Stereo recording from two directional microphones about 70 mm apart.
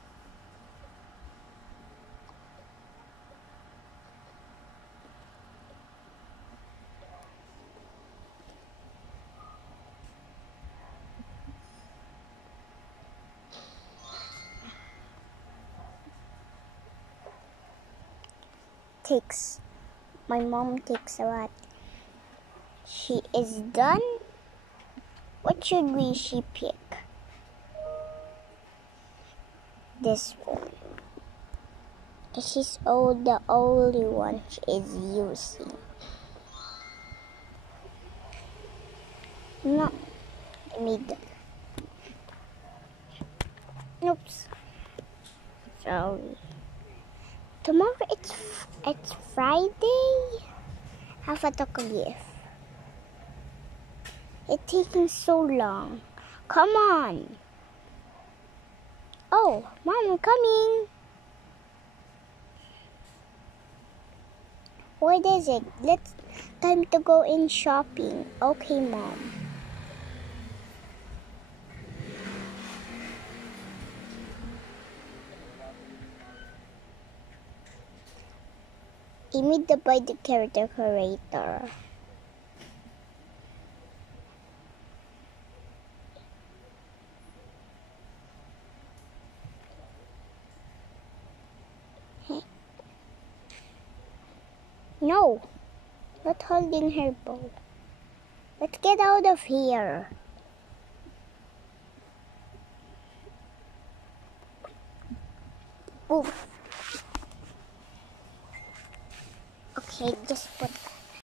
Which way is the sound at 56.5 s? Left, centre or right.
Right.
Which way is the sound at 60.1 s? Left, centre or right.
Right.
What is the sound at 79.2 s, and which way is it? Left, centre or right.
A woman's voice, right.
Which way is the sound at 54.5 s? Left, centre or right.
Right.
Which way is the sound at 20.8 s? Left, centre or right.
Right.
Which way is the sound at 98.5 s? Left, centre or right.
Right.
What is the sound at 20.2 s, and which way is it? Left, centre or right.
A woman's voice, right.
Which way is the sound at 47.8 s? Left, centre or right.
Centre.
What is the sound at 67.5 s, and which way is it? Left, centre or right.
A woman's voice, right.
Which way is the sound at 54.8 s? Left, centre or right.
Right.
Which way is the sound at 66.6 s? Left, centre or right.
Right.